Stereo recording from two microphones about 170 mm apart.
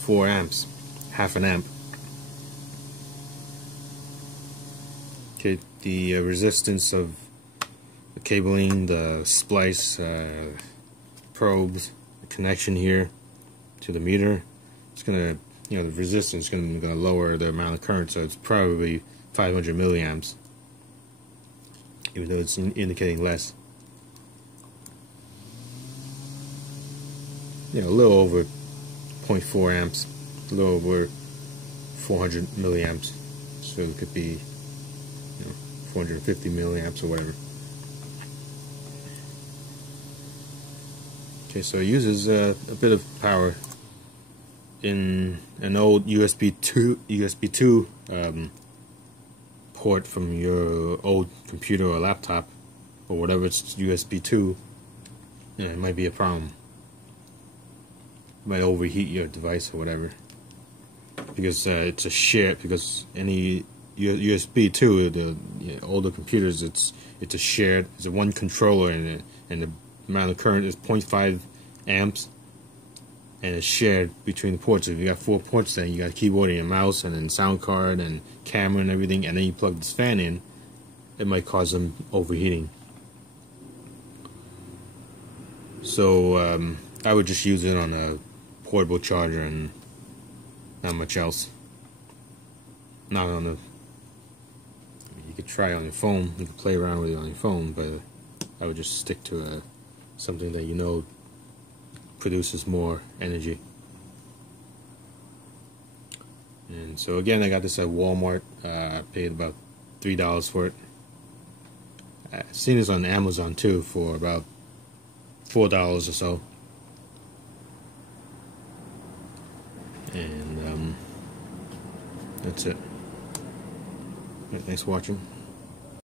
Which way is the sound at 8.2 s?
50° right (ahead or behind).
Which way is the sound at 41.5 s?
60° right (ahead or behind).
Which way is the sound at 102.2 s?
40° right (ahead or behind).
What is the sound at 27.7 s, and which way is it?
Speech, 55° right (ahead or behind).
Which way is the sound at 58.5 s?
55° right (ahead or behind).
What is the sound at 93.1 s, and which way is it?
Speech, 45° right (ahead or behind).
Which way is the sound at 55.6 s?
55° right (ahead or behind).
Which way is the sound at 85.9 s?
35° right (ahead or behind).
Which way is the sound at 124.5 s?
45° right (ahead or behind).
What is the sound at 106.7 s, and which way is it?
Speech, 40° right (ahead or behind).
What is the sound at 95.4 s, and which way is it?
Speech, 55° right (ahead or behind).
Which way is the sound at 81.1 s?
30° right (ahead or behind).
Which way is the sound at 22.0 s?
55° right (ahead or behind).